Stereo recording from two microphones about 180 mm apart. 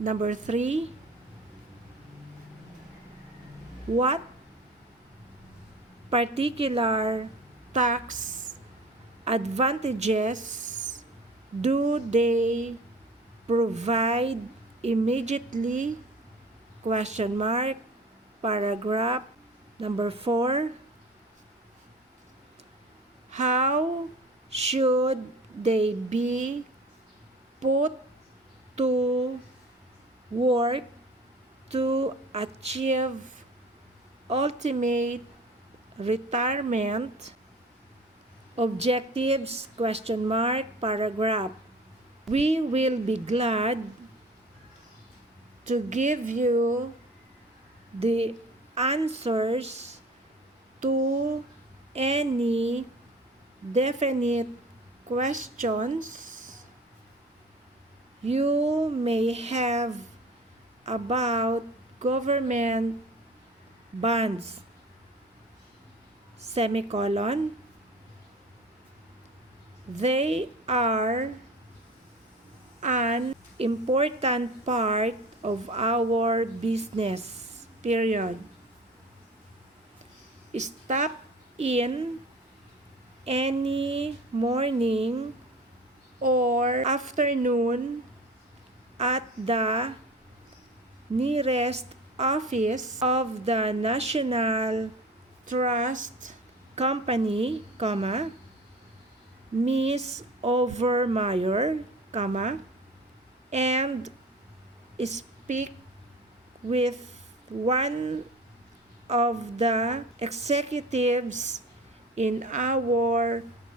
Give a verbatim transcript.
Number three, what particular tax advantages do they provide immediately? Question mark. Paragraph number four, how should they be put to work to achieve ultimate retirement objectives? Question mark. Paragraph. We will be glad to give you the answers to any definite questions you may have about government bonds, semicolon. They are an important part of our business, period. Stop in any morning or afternoon at the nearest office of the National Trust Company, comma, Miss Overmeyer, comma, and speak with one of the executives in our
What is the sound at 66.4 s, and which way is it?
Speech, 35° right (ahead or behind).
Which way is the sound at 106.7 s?
35° right (ahead or behind).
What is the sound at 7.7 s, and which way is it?
A woman's voice, 45° right (ahead or behind).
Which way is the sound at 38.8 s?
35° right (ahead or behind).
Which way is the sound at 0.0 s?
45° right (ahead or behind).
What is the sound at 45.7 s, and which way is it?
Speech, 45° right (ahead or behind).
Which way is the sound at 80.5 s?
40° right (ahead or behind).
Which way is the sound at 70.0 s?
35° right (ahead or behind).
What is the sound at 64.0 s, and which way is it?
Speech, 35° right (ahead or behind).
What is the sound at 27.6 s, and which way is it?
A woman's voice, 45° right (ahead or behind).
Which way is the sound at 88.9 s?
35° right (ahead or behind).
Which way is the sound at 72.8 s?
40° right (ahead or behind).